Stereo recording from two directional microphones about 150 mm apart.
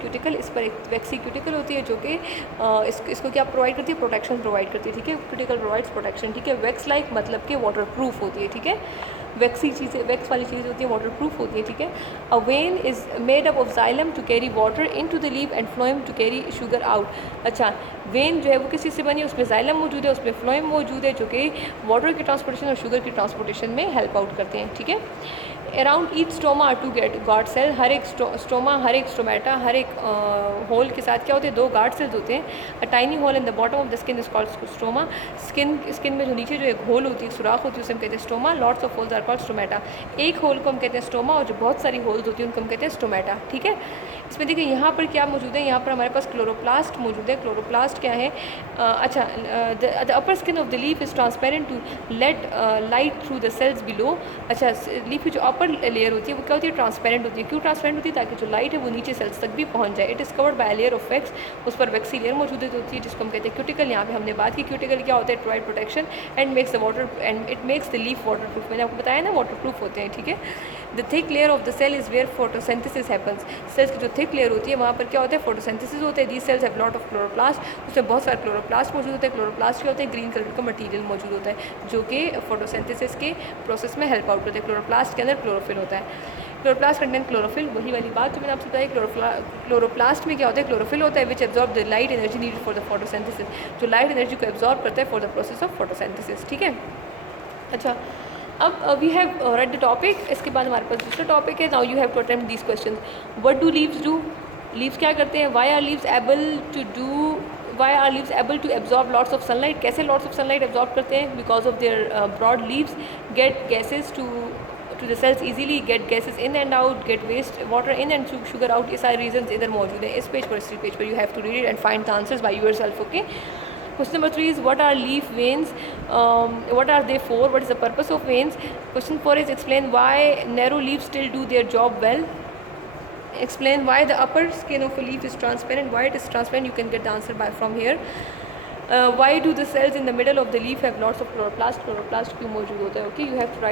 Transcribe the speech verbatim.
Cuticle, इस पर एक वैक्सी क्यूटिकल होती है जो कि इस, इसको क्या प्रोवाइड करती है, प्रोटेक्शन प्रोवाइड करती है, ठीक है। क्यूटिकल प्रोवाइड्स प्रोटेक्शन, ठीक है। वैक्स लाइक मतलब कि वाटर प्रूफ होती है, ठीक है। वैक्सी चीज़ें, वैक्स वाली चीज़ें होती है वाटर प्रूफ होती है, ठीक है। अ when is made up of xylem to carry water in to the leaf and phloem to carry sugar out. अच्छा, वेन जो है वो किस चीज़ से बनी है, उसमें जाइलम मौजूद है, उसमें फ्लोएम मौजूद है जो कि वाटर की ट्रांसपोर्टेशन और शुगर की ट्रांसपोर्टेशन में हेल्प आउट करते हैं, ठीक है। Around each stoma are to get guard cell, हर एक स्टोमा, हर एक स्टोमेटा, हर एक होल के साथ क्या होते हैं, दो गार्ड सेल्स होते हैं। A tiny whole in the bottom of the skin is called stoma. Skin skin में जो नीचे जो एक होल होती है, सुराख होती है, उसे हम कहते हैं stoma. Lots of holes are called stomata. एक होल को हम कहते हैं स्टोमा और जो बहुत सारी होल्स होती है उनको हम कहते हैं स्टोमेटा, ठीक है। इसमें देखिए यहाँ पर क्या मौजूद है, यहाँ पर हमारे पास क्लोरोप्लास्ट मौजूद है। क्लोरोप्लास्ट क्या है, uh, अच्छा, the upper skin of the leaf is transparent to late light through the sales below. अच्छा, लीफ की जो अपर लेयर होती है वो क्या होती है, ट्रांसपेरेंट होती है। क्यों ट्रांसपेरेंट होती है, ताकि जो लाइट है वो नीचे सेल्स तक भी पहुँच जाए। It is covered by layer of wax, उस पर वैक्सी लेयर मौजूद होती है जिसको हम कहते हैं क्यूटिकल। यहाँ पे हमने बात की क्यूटिकल क्या होता है, provide protection and makes the water and it makes the leaf water proof. मैंने आपको बताया ना वाटर प्रूफ होते हैं, ठीक है। The thick layer of the cell is where photosynthesis happens. Sales की जो थिक लेयर होती है वहाँ पर क्या होता है, फोटोसिंथेसिस होता है। These cells have lot of chloroplast, उसमें बहुत सारे क्लोरोप्लास्ट मौजूद होते हैं। क्लोरोप्लास्ट क्या होते हैं, ग्रीन कलर का मटीरियल मौजूद होता है जो कि फोटोसिंथेसिस के प्रोसेस में हेल्प आउट होता है। क्लोरोप्लास्ट के अंदर क्लोरोफिल होता है। क्लोरोप्लास्ट कंटेन क्लोरोफिल, वही वाली बात जो मैंने आपसे बताई। क्लोरोप्लास्ट में क्या होता है, क्लोरोफिल होता है विच absorb the light energy needed for the photosynthesis, जो लाइट एनर्जी को एब्जॉर्ब करता है for the process of photosynthesis, ठीक है। अच्छा, अब we have read the topic, इसके बाद हमारे पास दूसरा टॉपिक है। Now you have to attempt these question. What do leaves do, leaves क्या करते हैं। Y are leaves able to do why are leaves able to absorb lots of sunlight, कैसे lots of sunlight absorb करते हैं, because of their broad leaves gate gases to to the cells easily, get gases in and out, get waste water in and sugar out। ये सारे reasons इधर मौजूद हैं इस page पर, इस पेज पर। you have to read it and find the answers by yourself, okay। Question number three is what are leaf veins, um, what are they for, what is the purpose of veins। Question four is explain why narrow leaves still do their job well। Explain why the upper skin of a leaf is transparent, why it is transparent, you can get the answer by from here। Uh, why do the cells in the middle of the leaf have lots of chloroplast, chloroplast क्यों मौजूद होता है, okay। you have to write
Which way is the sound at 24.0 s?
40° right (ahead or behind).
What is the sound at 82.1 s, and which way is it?
Speech, 60° right (ahead or behind).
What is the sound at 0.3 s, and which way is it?
A woman's voice, 50° right (ahead or behind).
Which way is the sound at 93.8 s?
60° right (ahead or behind).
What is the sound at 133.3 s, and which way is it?
A woman's voice, 65° right (ahead or behind).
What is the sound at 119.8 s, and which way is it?
A woman's voice, 55° right (ahead or behind).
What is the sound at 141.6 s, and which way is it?
Speech, 35° right (ahead or behind).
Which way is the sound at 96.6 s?
60° right (ahead or behind).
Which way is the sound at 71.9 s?
60° right (ahead or behind).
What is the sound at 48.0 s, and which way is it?
A woman's voice, 55° right (ahead or behind).